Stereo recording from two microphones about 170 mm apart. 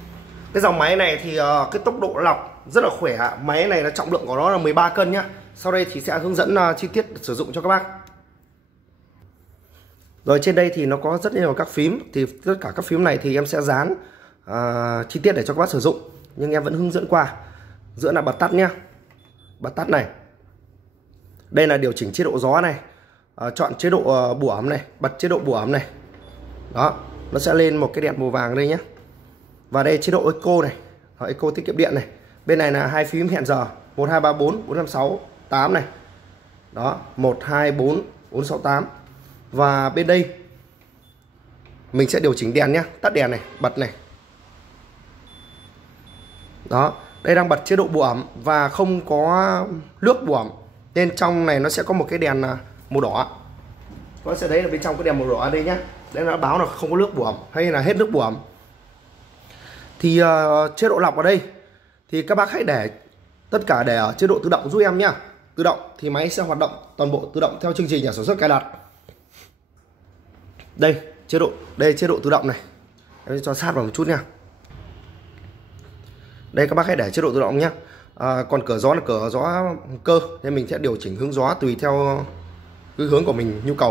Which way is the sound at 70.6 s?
35° right (ahead or behind).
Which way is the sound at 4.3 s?
Centre (ahead or behind).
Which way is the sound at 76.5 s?
Centre (ahead or behind).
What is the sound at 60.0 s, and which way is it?
Speech, 15° right (ahead or behind).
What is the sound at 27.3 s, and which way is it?
Speech, 20° right (ahead or behind).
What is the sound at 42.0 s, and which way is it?
A man's voice, centre (ahead or behind).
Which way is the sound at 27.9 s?
10° right (ahead or behind).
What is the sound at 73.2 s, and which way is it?
Speech, 10° right (ahead or behind).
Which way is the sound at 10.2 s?
15° right (ahead or behind).